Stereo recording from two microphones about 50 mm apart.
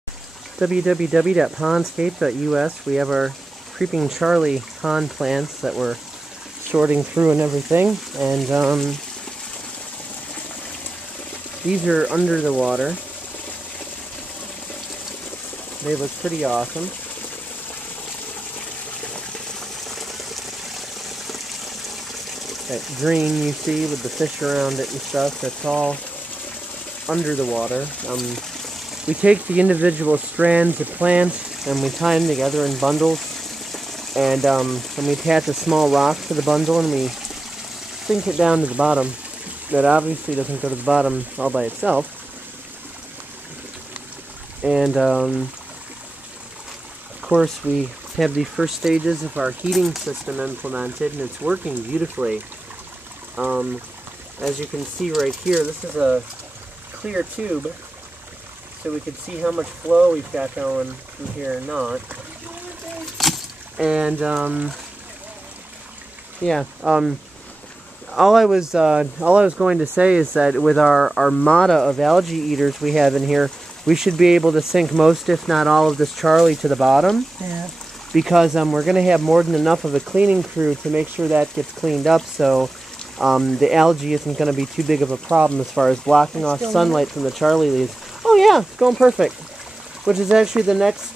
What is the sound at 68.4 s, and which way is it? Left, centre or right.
Speech, centre.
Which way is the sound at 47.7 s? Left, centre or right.
Centre.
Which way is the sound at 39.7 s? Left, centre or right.
Right.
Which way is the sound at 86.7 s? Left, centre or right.
Centre.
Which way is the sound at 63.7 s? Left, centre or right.
Centre.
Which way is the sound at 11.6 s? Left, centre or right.
Centre.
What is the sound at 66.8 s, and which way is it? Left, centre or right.
Speech, centre.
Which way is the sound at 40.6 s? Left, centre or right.
Centre.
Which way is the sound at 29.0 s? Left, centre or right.
Right.